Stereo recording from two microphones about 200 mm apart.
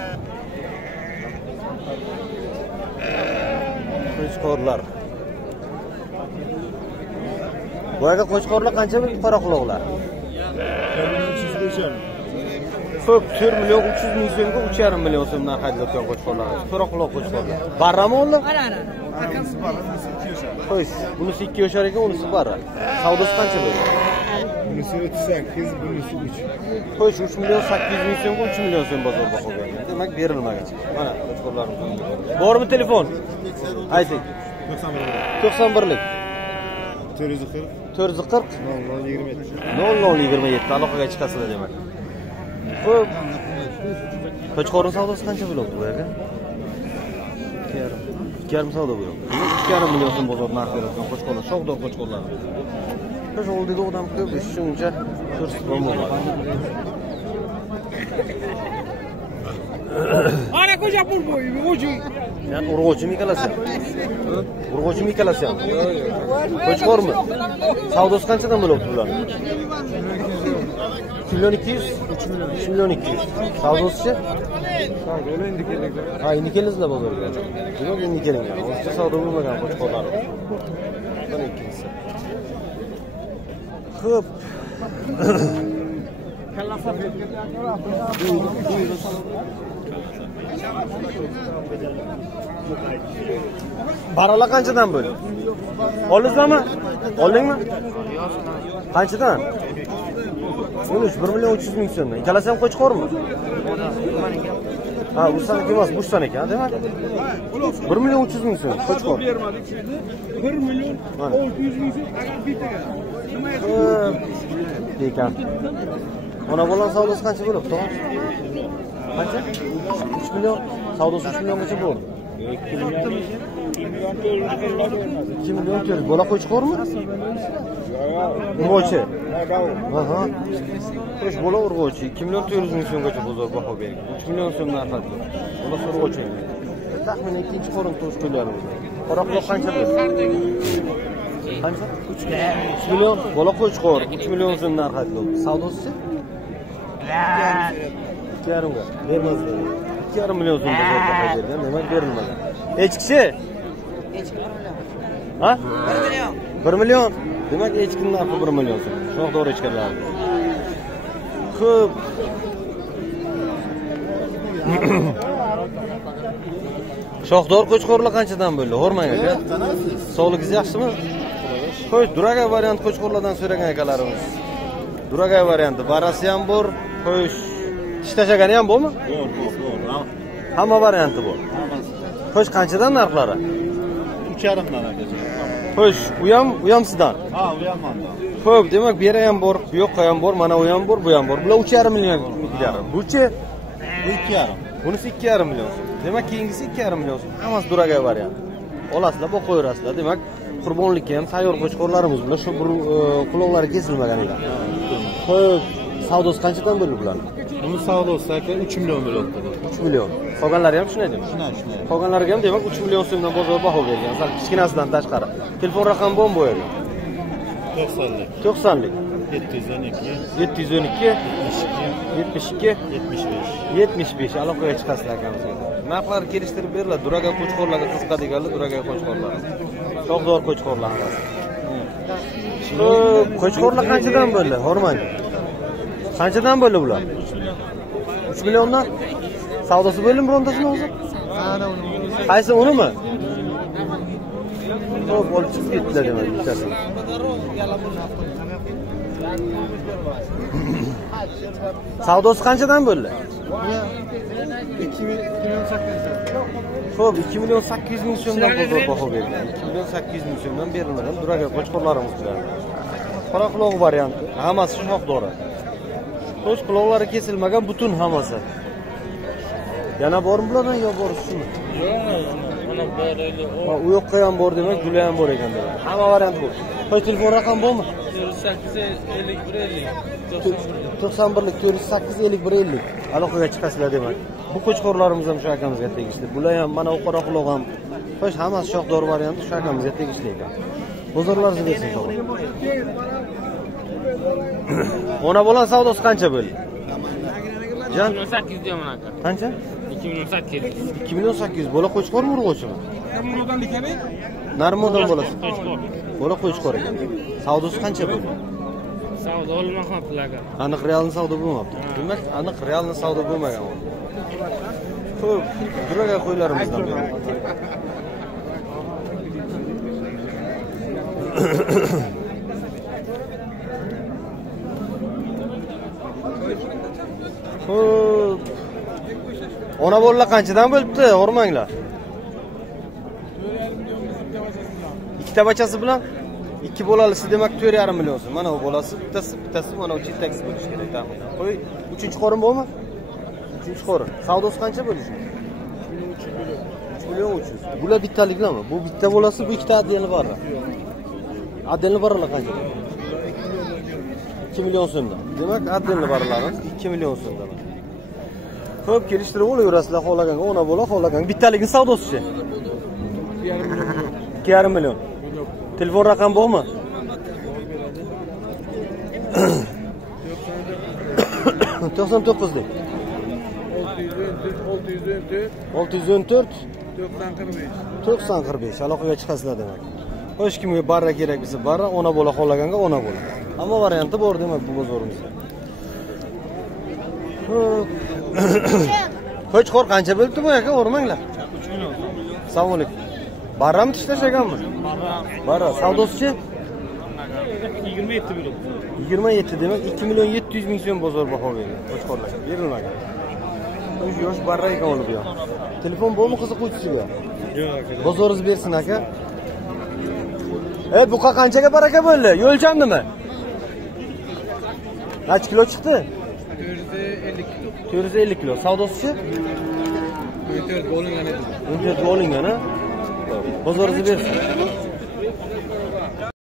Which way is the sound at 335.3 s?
Centre (ahead or behind).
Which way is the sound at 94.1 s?
30° left (ahead or behind).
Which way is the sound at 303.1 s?
40° right (ahead or behind).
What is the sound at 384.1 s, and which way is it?
A man's voice, centre (ahead or behind).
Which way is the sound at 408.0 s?
25° left (ahead or behind).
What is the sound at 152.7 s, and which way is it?
Speech, 15° left (ahead or behind).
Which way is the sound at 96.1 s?
10° left (ahead or behind).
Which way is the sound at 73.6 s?
15° left (ahead or behind).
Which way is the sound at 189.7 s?
Centre (ahead or behind).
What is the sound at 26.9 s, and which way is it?
Speech, 20° left (ahead or behind).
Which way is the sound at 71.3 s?
15° left (ahead or behind).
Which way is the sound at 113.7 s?
15° left (ahead or behind).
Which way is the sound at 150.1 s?
5° left (ahead or behind).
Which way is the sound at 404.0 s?
15° left (ahead or behind).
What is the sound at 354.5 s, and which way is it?
A man's voice, 25° left (ahead or behind).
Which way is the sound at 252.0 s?
15° left (ahead or behind).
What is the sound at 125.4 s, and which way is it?
Speech, 20° left (ahead or behind).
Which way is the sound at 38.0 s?
20° left (ahead or behind).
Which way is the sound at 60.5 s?
40° right (ahead or behind).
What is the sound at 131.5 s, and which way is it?
Speech, 15° left (ahead or behind).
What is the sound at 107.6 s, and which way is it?
Speech, 15° left (ahead or behind).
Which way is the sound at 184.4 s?
5° left (ahead or behind).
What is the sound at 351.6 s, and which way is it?
A man's voice, 25° left (ahead or behind).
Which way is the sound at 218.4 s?
5° left (ahead or behind).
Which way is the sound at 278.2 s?
50° left (ahead or behind).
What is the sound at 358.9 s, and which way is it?
Speech, 10° left (ahead or behind).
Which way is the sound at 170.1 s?
Centre (ahead or behind).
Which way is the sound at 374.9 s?
55° left (ahead or behind).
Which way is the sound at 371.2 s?
15° left (ahead or behind).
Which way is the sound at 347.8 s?
25° left (ahead or behind).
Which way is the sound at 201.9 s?
25° left (ahead or behind).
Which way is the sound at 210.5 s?
5° left (ahead or behind).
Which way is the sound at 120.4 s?
25° left (ahead or behind).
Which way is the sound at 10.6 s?
Centre (ahead or behind).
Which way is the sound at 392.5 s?
5° left (ahead or behind).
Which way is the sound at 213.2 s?
5° left (ahead or behind).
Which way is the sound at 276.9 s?
30° left (ahead or behind).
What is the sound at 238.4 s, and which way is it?
Speech, 15° left (ahead or behind).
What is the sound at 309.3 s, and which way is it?
Speech, 50° right (ahead or behind).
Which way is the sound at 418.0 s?
10° left (ahead or behind).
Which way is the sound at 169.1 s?
20° right (ahead or behind).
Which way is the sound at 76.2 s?
20° left (ahead or behind).